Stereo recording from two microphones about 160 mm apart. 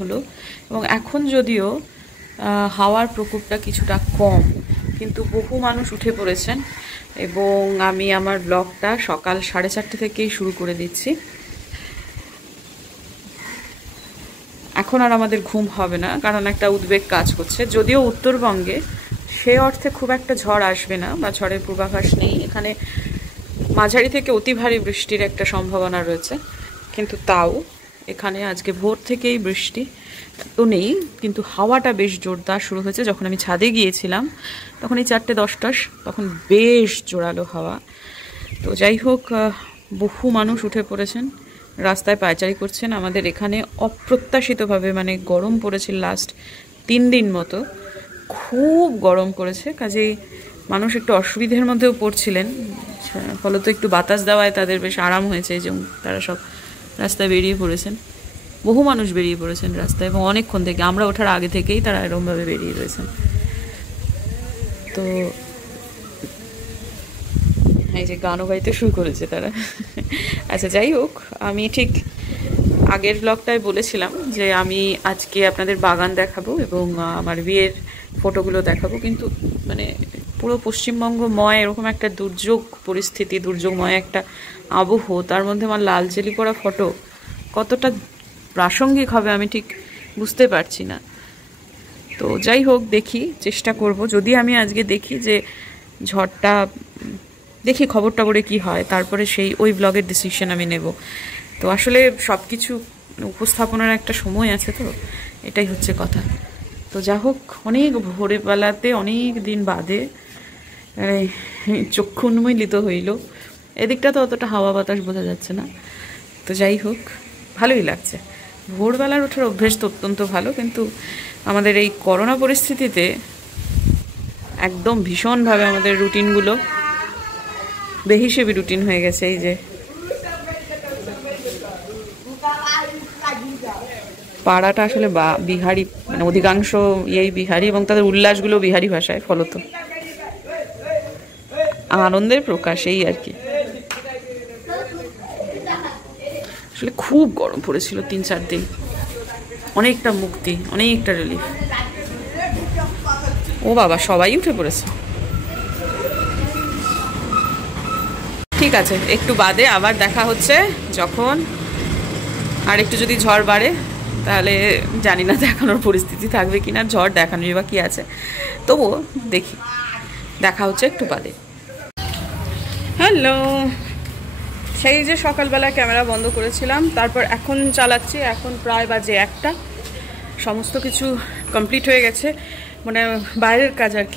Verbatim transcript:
হলো এবং এখন যদিও হাওয়ার প্রকোপটা কিছুটা কম, কিন্তু বহু মানুষ উঠে পড়েছেন এবং আমি আমার ব্লগটা সকাল সাড়ে চারটে থেকেই শুরু করে দিচ্ছি। এখন আর আমাদের ঘুম হবে না, কারণ একটা উদ্বেগ কাজ করছে। যদিও উত্তরবঙ্গে সে অর্থে খুব একটা ঝড় আসবে না বা ঝড়ের পূর্বাভাস নেই, এখানে মাঝারি থেকে অতি ভারী বৃষ্টির একটা সম্ভাবনা রয়েছে, কিন্তু তাও এখানে আজকে ভোর থেকেই বৃষ্টি তো নেই, কিন্তু হাওয়াটা বেশ জোরদার শুরু হয়েছে। যখন আমি ছাদে গিয়েছিলাম তখন এই চারটে দশটাস তখন বেশ জোরালো হাওয়া। তো যাই হোক, বহু মানুষ উঠে পড়েছেন, রাস্তায় পায়চারি করছেন। আমাদের এখানে অপ্রত্যাশিতভাবে মানে গরম পড়েছে লাস্ট তিন দিন মতো, খুব গরম পড়েছে, কাজেই মানুষ একটু অসুবিধার মধ্যেও পড়ছিলেন। ফলত একটু বাতাস দেওয়ায় তাদের বেশ আরাম হয়েছে, যেমন তারা সব রাস্তায় বেরিয়ে পড়েছেন। বহু মানুষ বেরিয়ে পড়েছেন রাস্তায় এবং অনেকক্ষণ থেকে, আমরা ওঠার আগে থেকেই তারা এরকমভাবে বেরিয়ে রয়েছেন। তো এই যে গানও গাইতে শুরু করেছে তারা। আচ্ছা যাই হোক, আমি ঠিক আগের ব্লগটায় বলেছিলাম যে আমি আজকে আপনাদের বাগান দেখাবো এবং আমার বিয়ের ফটোগুলো দেখাবো, কিন্তু মানে পুরো পশ্চিমবঙ্গময় এরকম একটা দুর্যোগ পরিস্থিতি, দুর্যোগময় একটা আবহ, তার মধ্যে আমার লাল চেলি করা ফটো কতটা প্রাসঙ্গিক হবে আমি ঠিক বুঝতে পারছি না। তো যাই হোক, দেখি, চেষ্টা করব। যদি আমি আজকে দেখি যে ঝড়টা, দেখি খবরটা করে কি হয়, তারপরে সেই ওই ব্লগের ডিসিশন আমি নেব। তো আসলে সব কিছু উপস্থাপনার একটা সময় আছে, তো এটাই হচ্ছে কথা। তো যা হোক, অনেক ভোরবেলাতে অনেক দিন বাদে চক্ষু উন্মীলিত হইল। এদিকটা তো অতটা হাওয়া বাতাস বোঝা যাচ্ছে না, তো যাই হোক ভালোই লাগছে। ভোরবেলার ওঠার অভ্যেস তো অত্যন্ত ভালো, কিন্তু আমাদের এই করোনা পরিস্থিতিতে একদম ভীষণভাবে আমাদের রুটিনগুলো বেহিসেবি রুটিন হয়ে গেছে। এই যে পাড়াটা আসলে বা বিহারি, মানে অধিকাংশ এই বিহারি এবং তাদের উল্লাসগুলো বিহারি ভাষায়, ফলত আনন্দের প্রকাশ এই আর কি। আসলে খুব গরম পড়েছিল তিন চার দিন, অনেকটা মুক্তি, অনেকটা রিলিফ। ও বাবা, সবাই উঠে পড়েছে। ঠিক আছে, একটু বাদে আবার দেখা হচ্ছে, যখন আর একটু যদি ঝড় বাড়ে, তাহলে জানি না দেখানোর পরিস্থিতি থাকবে কিনা, ঝড় দেখানোর বা কি আছে, তবুও দেখি। দেখা হচ্ছে একটু বাদে। হ্যালো, সেই যে সকালবেলা ক্যামেরা বন্ধ করেছিলাম, তারপর এখন চালাচ্ছি। এখন প্রায় বাজে একটা, সমস্ত কিছু কমপ্লিট হয়ে গেছে, মানে বাইরের কাজ আর কি।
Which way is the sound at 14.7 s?
10° right (ahead or behind).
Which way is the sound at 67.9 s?
Centre (ahead or behind).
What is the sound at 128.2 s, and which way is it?
A woman's voice, 5° left (ahead or behind).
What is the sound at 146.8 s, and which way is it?
Speech, centre (ahead or behind).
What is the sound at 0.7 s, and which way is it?
Speech, 5° left (ahead or behind).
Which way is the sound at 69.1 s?
Centre (ahead or behind).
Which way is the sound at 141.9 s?
5° left (ahead or behind).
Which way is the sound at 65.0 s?
25° left (ahead or behind).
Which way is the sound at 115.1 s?
5° left (ahead or behind).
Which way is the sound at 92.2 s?
5° left (ahead or behind).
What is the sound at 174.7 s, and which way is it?
Speech, 15° left (ahead or behind).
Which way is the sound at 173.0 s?
5° left (ahead or behind).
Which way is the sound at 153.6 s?
Centre (ahead or behind).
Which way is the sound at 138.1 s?
Centre (ahead or behind).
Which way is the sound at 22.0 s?
20° left (ahead or behind).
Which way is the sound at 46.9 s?
Centre (ahead or behind).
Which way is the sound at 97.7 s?
Centre (ahead or behind).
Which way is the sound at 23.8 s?
5° left (ahead or behind).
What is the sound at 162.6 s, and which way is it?
Speech, centre (ahead or behind).